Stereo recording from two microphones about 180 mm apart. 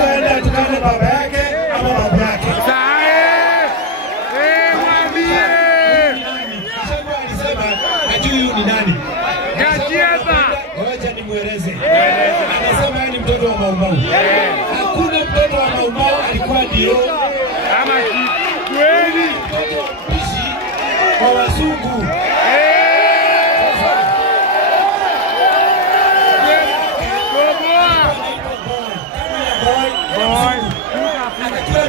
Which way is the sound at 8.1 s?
80° right.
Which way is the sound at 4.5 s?
65° left (ahead or behind).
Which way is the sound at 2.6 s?
70° left (ahead or behind).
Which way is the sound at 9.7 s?
55° left (ahead or behind).